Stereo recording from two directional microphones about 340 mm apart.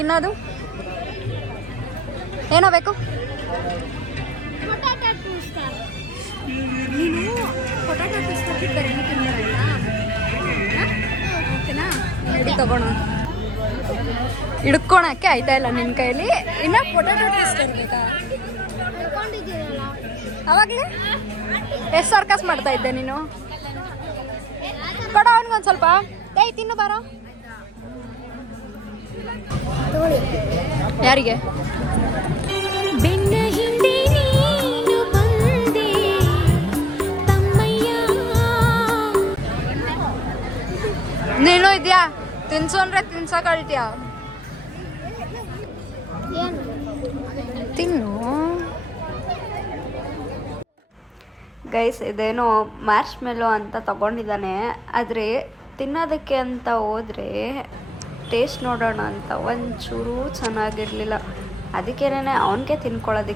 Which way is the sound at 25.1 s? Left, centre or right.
Centre.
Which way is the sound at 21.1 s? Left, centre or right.
Centre.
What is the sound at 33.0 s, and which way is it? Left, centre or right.
Music, centre.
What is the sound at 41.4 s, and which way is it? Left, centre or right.
Speech, centre.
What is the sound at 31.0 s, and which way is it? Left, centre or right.
Speech, centre.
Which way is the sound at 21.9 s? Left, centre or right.
Centre.